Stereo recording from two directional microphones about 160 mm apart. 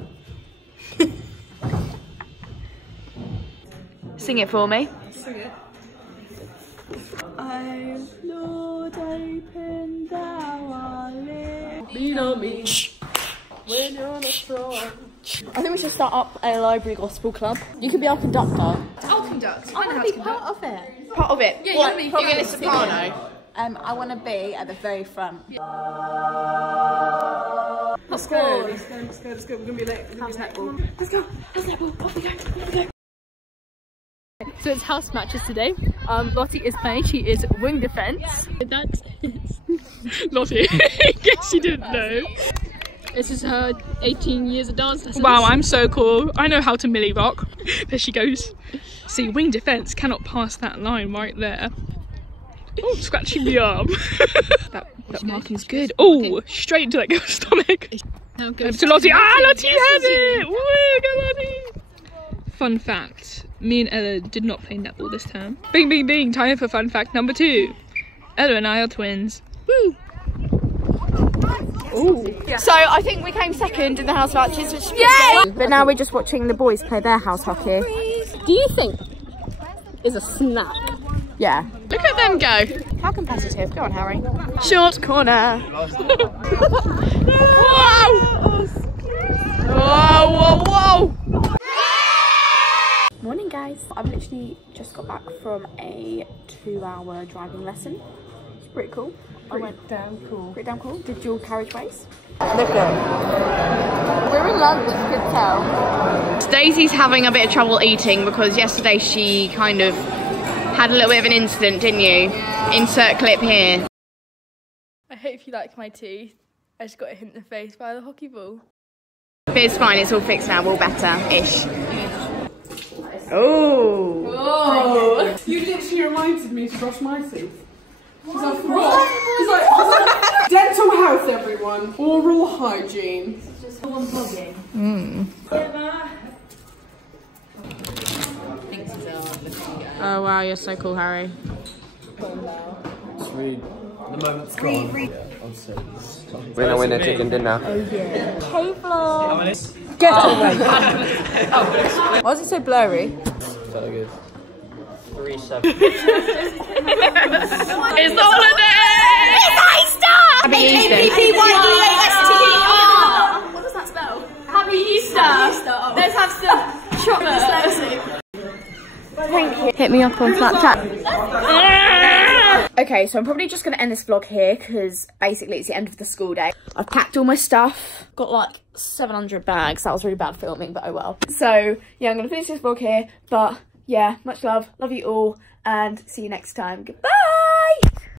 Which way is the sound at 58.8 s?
5° right (ahead or behind).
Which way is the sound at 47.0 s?
Centre (ahead or behind).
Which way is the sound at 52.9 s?
5° right (ahead or behind).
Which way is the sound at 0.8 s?
15° right (ahead or behind).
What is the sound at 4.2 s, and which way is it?
A woman's voice, 5° left (ahead or behind).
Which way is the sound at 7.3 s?
15° right (ahead or behind).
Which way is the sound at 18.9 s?
60° left (ahead or behind).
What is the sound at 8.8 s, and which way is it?
Music, 15° right (ahead or behind).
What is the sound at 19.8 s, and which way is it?
A woman's voice, 65° left (ahead or behind).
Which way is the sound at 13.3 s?
10° right (ahead or behind).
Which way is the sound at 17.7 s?
30° left (ahead or behind).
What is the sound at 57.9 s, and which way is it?
Speech, 40° right (ahead or behind).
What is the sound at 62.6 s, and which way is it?
Speech, centre (ahead or behind).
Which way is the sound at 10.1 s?
15° right (ahead or behind).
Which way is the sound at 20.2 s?
5° right (ahead or behind).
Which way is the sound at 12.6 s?
Centre (ahead or behind).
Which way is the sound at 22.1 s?
Centre (ahead or behind).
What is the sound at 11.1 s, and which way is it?
Music, 15° right (ahead or behind).